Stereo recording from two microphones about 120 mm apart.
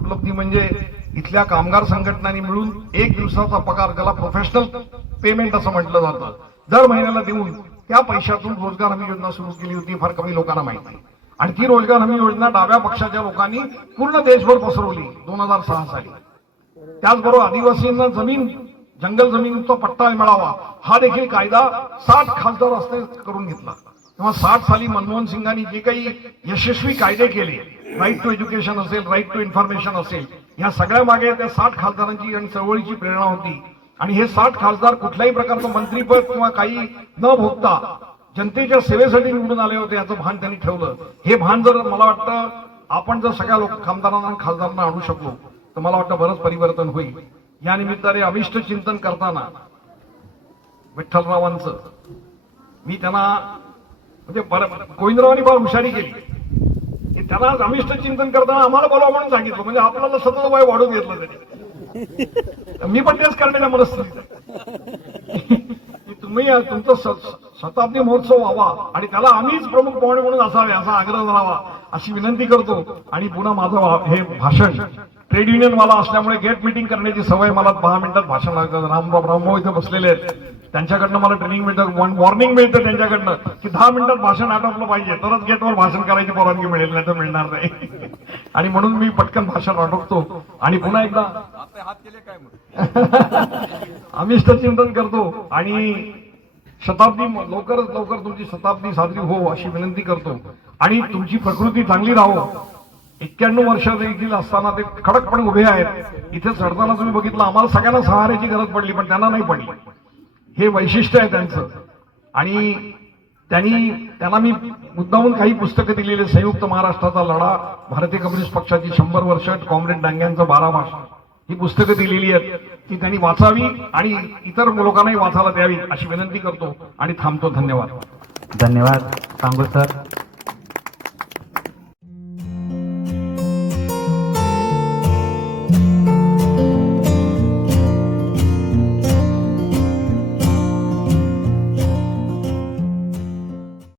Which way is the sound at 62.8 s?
40° right (ahead or behind).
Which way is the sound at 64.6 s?
60° right (ahead or behind).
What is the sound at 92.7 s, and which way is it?
A man's voice, 35° right (ahead or behind).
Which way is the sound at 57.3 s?
45° right (ahead or behind).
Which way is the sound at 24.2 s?
40° right (ahead or behind).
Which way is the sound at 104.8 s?
35° right (ahead or behind).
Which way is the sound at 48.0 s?
40° right (ahead or behind).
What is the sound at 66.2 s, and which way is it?
A man's voice, 35° right (ahead or behind).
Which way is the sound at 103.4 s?
35° right (ahead or behind).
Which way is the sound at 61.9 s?
65° right (ahead or behind).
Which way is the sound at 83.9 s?
40° right (ahead or behind).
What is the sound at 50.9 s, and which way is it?
A man's voice, 40° right (ahead or behind).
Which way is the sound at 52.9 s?
40° right (ahead or behind).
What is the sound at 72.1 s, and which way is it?
A man's voice, 40° right (ahead or behind).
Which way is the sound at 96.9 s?
30° right (ahead or behind).